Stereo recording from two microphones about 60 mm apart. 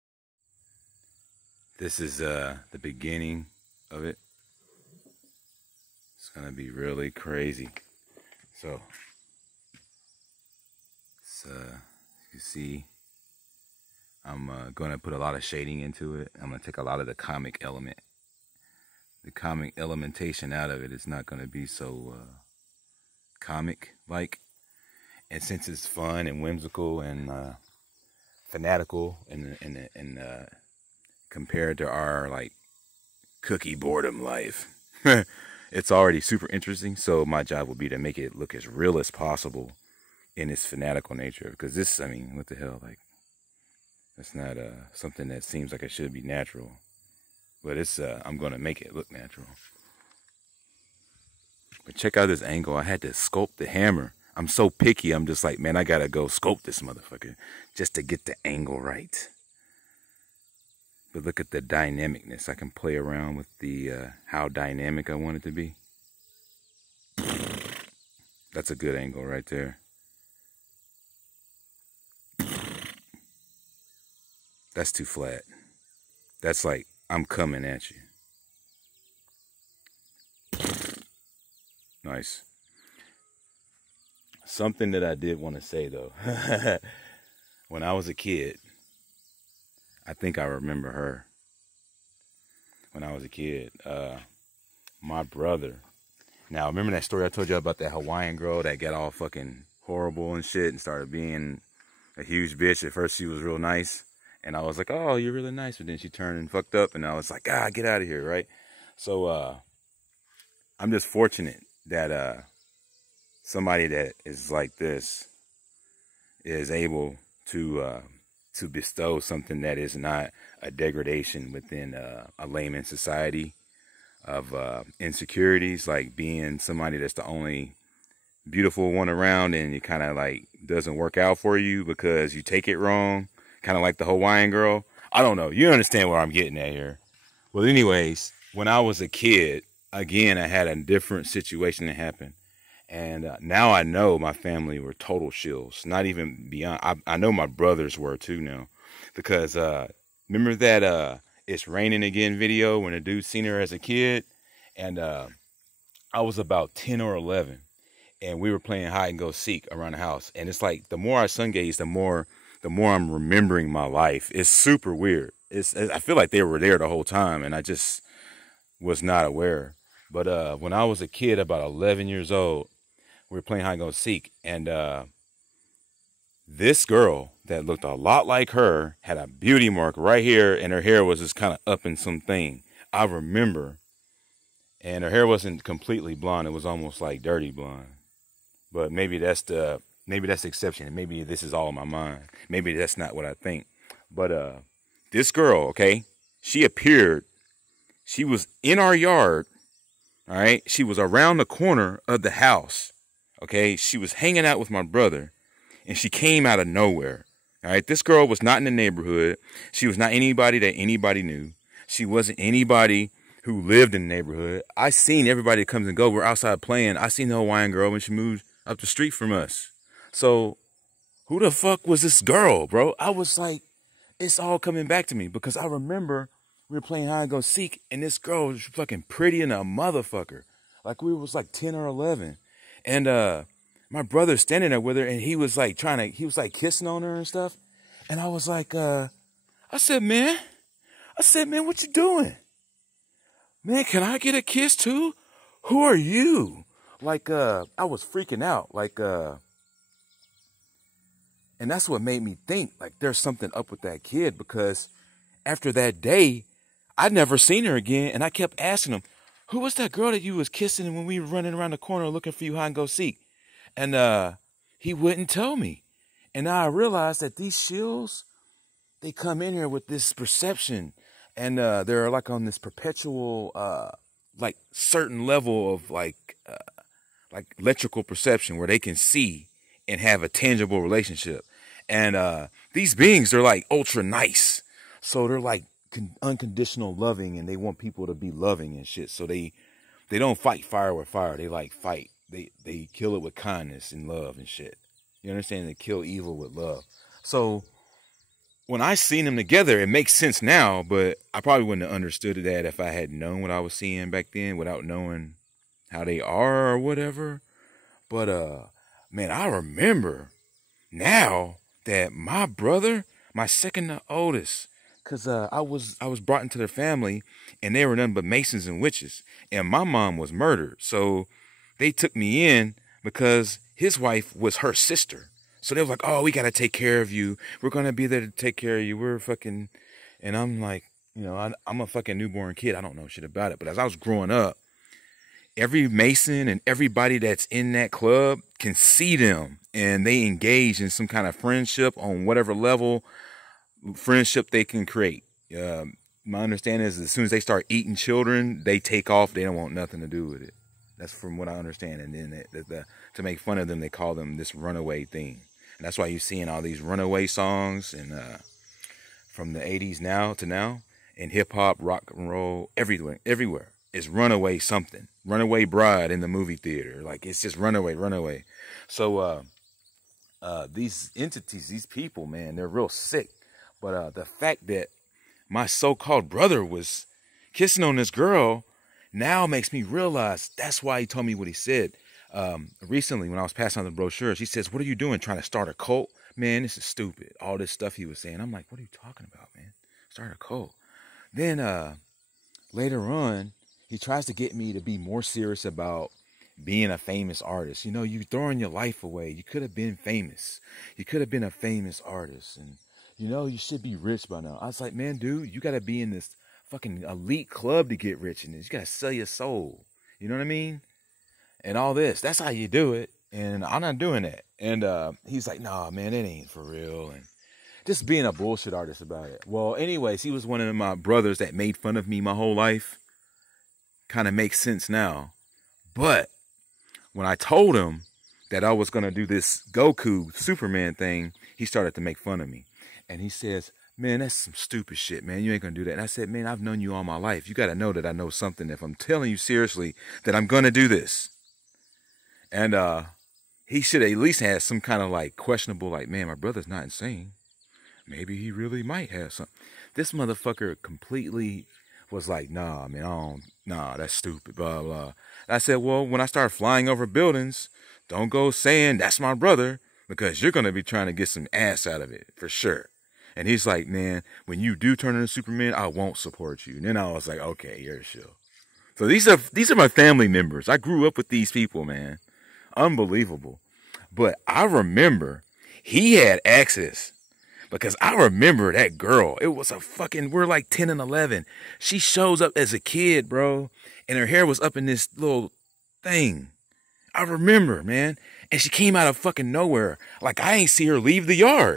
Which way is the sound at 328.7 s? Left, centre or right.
Left.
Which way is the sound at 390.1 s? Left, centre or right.
Centre.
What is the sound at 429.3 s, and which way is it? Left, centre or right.
Speech, left.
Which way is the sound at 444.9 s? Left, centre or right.
Centre.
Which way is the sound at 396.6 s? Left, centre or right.
Left.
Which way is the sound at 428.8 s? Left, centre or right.
Left.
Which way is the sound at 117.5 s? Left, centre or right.
Left.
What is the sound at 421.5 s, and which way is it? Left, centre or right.
Speech, centre.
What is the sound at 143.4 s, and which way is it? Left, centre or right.
Speech, centre.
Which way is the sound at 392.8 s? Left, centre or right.
Left.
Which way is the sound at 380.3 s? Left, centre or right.
Centre.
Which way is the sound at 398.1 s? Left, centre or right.
Left.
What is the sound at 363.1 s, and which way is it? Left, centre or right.
Speech, centre.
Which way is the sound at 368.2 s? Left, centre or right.
Centre.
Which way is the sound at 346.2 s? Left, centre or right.
Left.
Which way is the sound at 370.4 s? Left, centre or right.
Left.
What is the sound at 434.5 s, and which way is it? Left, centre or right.
Speech, centre.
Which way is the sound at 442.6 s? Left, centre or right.
Left.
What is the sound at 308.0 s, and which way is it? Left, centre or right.
Speech, left.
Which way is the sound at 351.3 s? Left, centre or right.
Left.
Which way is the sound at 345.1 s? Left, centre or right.
Centre.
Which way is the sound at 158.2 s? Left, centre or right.
Centre.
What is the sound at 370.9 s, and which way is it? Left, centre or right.
Speech, left.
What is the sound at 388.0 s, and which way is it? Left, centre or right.
Speech, left.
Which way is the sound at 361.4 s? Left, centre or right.
Centre.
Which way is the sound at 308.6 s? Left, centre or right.
Left.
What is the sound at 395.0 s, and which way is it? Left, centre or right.
Speech, left.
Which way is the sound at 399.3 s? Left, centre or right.
Left.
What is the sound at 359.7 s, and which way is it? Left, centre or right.
Speech, left.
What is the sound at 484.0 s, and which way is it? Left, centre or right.
Speech, centre.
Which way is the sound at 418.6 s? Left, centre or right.
Left.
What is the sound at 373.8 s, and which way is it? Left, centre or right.
Speech, left.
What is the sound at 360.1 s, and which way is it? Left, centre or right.
Speech, centre.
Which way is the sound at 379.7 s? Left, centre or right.
Left.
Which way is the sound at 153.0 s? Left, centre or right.
Left.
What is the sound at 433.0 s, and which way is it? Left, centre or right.
Speech, left.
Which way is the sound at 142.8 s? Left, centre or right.
Left.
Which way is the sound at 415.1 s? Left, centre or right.
Right.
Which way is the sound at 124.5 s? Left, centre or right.
Left.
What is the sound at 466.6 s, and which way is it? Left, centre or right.
Speech, left.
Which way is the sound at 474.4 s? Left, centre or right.
Centre.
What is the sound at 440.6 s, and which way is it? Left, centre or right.
Speech, left.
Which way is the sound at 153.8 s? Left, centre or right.
Centre.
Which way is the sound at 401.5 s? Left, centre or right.
Left.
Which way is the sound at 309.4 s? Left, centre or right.
Centre.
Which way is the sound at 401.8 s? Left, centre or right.
Left.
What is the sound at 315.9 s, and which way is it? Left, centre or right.
Speech, left.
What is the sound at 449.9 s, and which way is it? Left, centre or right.
Speech, centre.